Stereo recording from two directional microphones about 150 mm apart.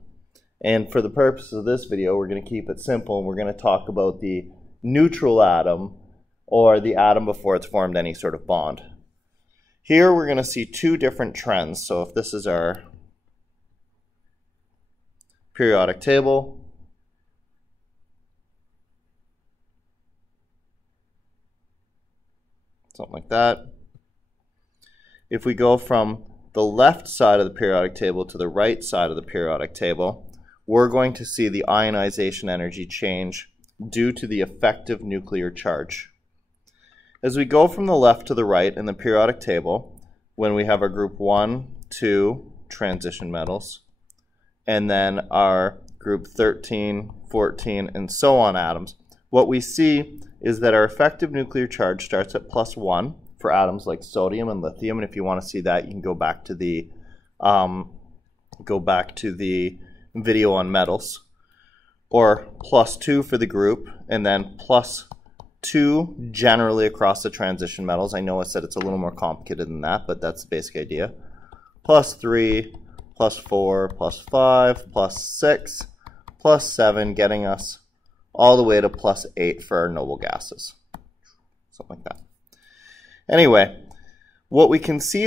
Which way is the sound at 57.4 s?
5° right (ahead or behind).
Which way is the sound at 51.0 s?
15° right (ahead or behind).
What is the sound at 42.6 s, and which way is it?
Speech, 20° right (ahead or behind).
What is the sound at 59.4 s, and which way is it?
Speech, 20° right (ahead or behind).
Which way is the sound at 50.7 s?
Centre (ahead or behind).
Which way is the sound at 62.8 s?
20° right (ahead or behind).